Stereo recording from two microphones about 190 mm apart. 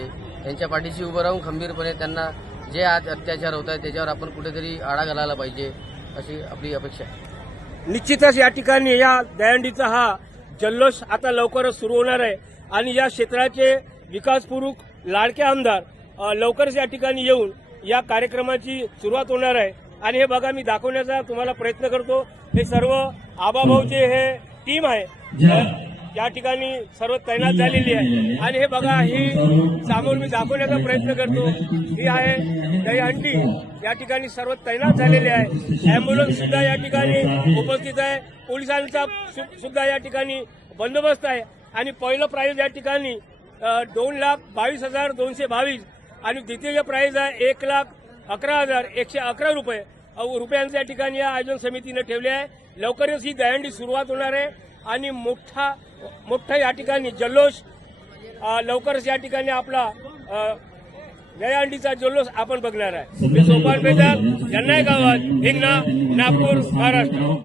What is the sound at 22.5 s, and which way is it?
Speech, 10° right (ahead or behind).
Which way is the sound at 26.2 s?
Centre (ahead or behind).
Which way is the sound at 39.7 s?
Centre (ahead or behind).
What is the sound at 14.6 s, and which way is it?
A man's voice, 10° right (ahead or behind).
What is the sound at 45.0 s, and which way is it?
A man's voice, 5° right (ahead or behind).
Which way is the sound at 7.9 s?
15° left (ahead or behind).